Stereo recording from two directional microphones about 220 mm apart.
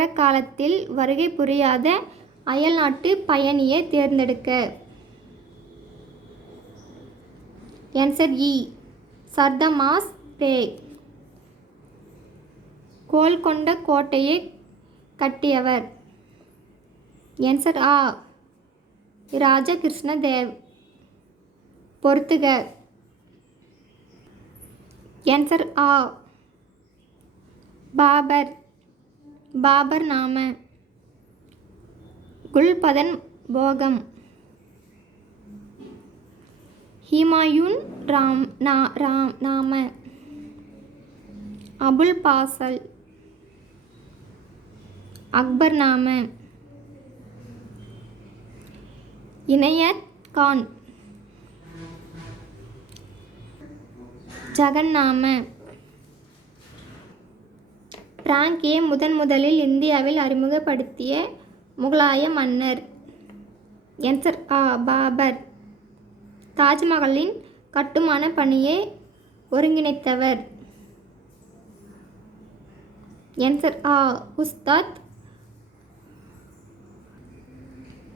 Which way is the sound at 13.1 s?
30° right (ahead or behind).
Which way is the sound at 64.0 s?
25° right (ahead or behind).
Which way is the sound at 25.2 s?
25° right (ahead or behind).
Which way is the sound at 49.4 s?
30° right (ahead or behind).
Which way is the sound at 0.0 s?
30° right (ahead or behind).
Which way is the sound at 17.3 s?
25° right (ahead or behind).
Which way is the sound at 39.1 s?
25° right (ahead or behind).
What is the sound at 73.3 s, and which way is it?
Speech, 25° right (ahead or behind).